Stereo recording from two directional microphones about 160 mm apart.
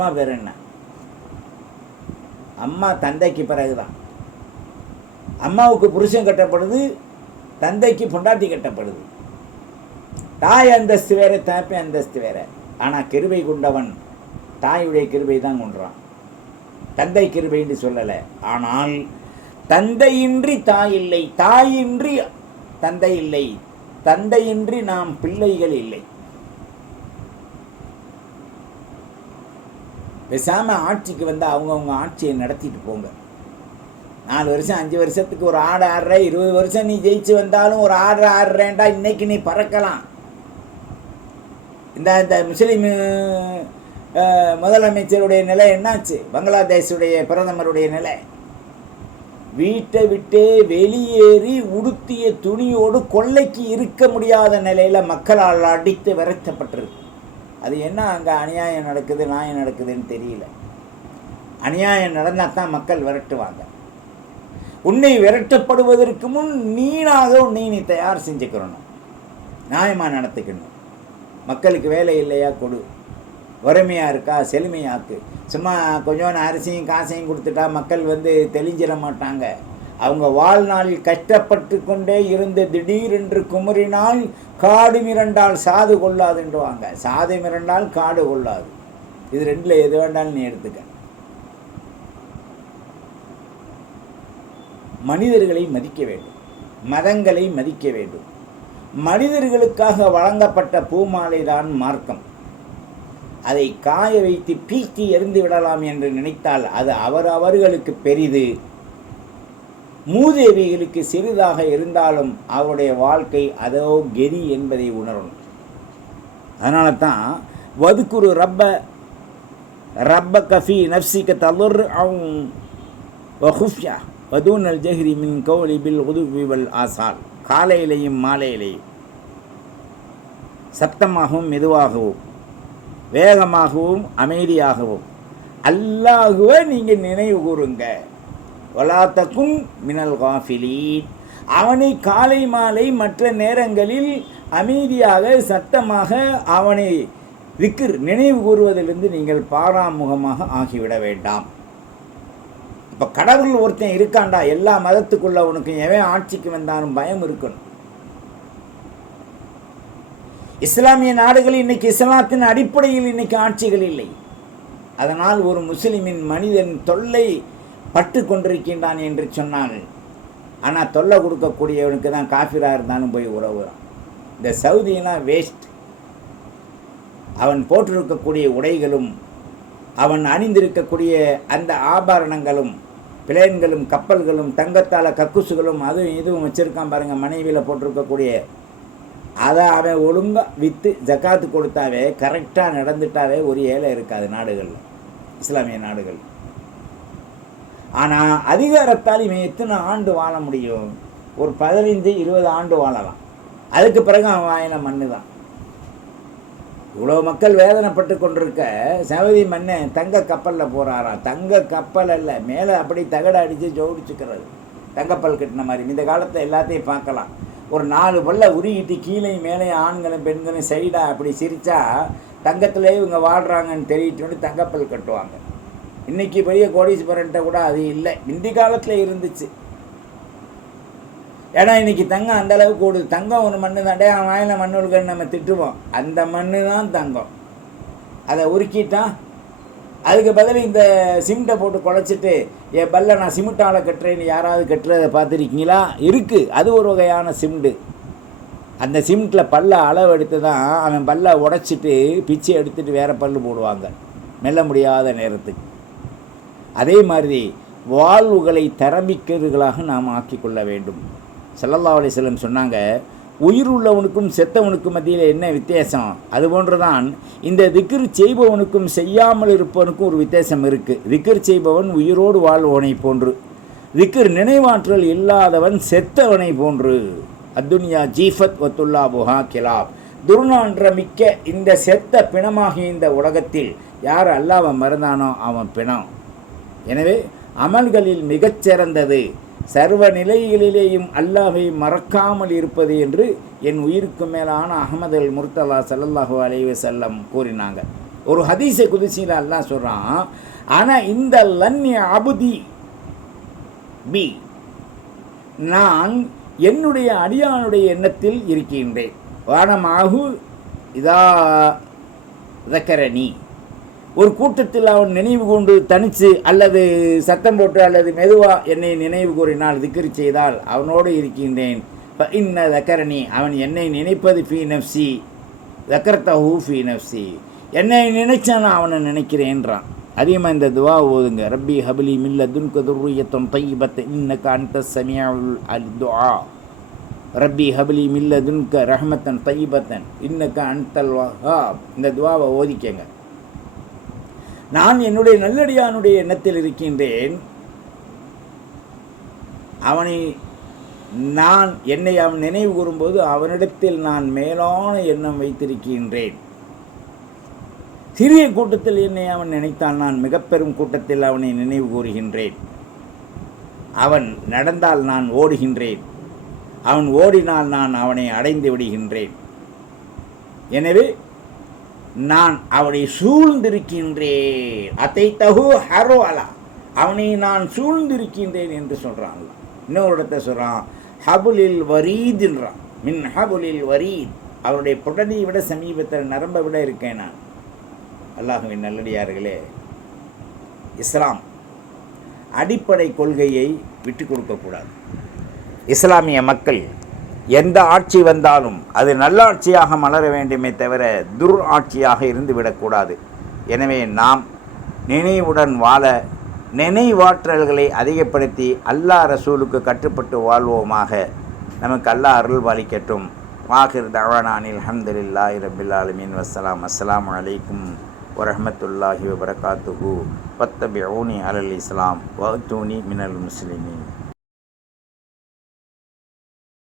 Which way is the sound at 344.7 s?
55° right (ahead or behind).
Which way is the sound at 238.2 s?
65° right (ahead or behind).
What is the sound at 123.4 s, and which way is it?
A man's voice, 55° right (ahead or behind).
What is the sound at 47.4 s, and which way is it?
Speech, 60° right (ahead or behind).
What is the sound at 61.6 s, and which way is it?
Speech, 60° right (ahead or behind).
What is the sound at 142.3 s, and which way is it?
Speech, 60° right (ahead or behind).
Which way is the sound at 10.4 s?
55° right (ahead or behind).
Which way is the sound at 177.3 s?
60° right (ahead or behind).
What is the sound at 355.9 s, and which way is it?
Speech, 55° right (ahead or behind).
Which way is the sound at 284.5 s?
55° right (ahead or behind).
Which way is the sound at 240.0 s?
65° right (ahead or behind).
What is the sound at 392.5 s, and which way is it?
A man's voice, 65° right (ahead or behind).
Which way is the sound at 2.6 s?
60° right (ahead or behind).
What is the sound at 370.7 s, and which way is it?
Speech, 60° right (ahead or behind).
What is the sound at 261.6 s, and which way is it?
A man's voice, 50° right (ahead or behind).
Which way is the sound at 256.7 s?
50° right (ahead or behind).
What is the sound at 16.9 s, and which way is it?
A woman's voice, 55° right (ahead or behind).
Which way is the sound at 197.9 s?
55° right (ahead or behind).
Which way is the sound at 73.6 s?
65° right (ahead or behind).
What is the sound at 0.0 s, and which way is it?
Speech, 55° right (ahead or behind).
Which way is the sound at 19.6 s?
50° right (ahead or behind).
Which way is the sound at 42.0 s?
60° right (ahead or behind).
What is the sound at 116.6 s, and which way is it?
Speech, 55° right (ahead or behind).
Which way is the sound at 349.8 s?
60° right (ahead or behind).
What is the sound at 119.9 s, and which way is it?
A man's voice, 55° right (ahead or behind).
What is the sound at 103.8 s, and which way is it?
Speech, 60° right (ahead or behind).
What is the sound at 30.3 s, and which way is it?
Speech, 60° right (ahead or behind).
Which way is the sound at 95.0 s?
60° right (ahead or behind).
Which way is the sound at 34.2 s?
60° right (ahead or behind).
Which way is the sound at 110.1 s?
60° right (ahead or behind).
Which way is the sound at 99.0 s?
60° right (ahead or behind).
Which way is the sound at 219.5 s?
65° right (ahead or behind).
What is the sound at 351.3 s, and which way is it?
A man's voice, 60° right (ahead or behind).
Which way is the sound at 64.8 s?
60° right (ahead or behind).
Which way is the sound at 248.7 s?
50° right (ahead or behind).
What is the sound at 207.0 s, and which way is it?
A man's voice, 50° right (ahead or behind).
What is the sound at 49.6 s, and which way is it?
Speech, 60° right (ahead or behind).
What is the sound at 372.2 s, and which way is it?
Speech, 55° right (ahead or behind).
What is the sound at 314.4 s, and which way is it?
Speech, 60° right (ahead or behind).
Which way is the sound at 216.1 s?
65° right (ahead or behind).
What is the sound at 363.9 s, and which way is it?
Speech, 55° right (ahead or behind).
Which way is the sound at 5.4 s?
55° right (ahead or behind).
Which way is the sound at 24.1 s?
60° right (ahead or behind).